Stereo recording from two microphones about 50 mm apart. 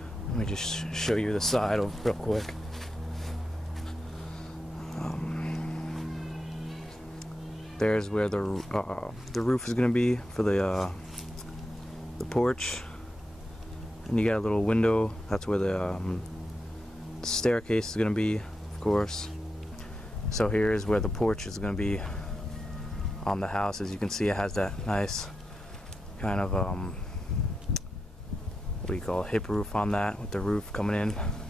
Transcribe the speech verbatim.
Let me just show you the side real quick. Um, there's where the uh, the roof is going to be for the uh, the porch, and you got a little window. That's where the, um, the staircase is going to be, of course. So here is where the porch is going to be on the house. As you can see, it has that nice kind of um, what do you call it, hip roof on that, with the roof coming in.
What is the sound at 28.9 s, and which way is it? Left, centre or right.
Speech, centre.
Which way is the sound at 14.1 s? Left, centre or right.
Left.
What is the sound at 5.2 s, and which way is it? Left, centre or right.
Vehicle, left.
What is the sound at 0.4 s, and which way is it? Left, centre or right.
Speech, centre.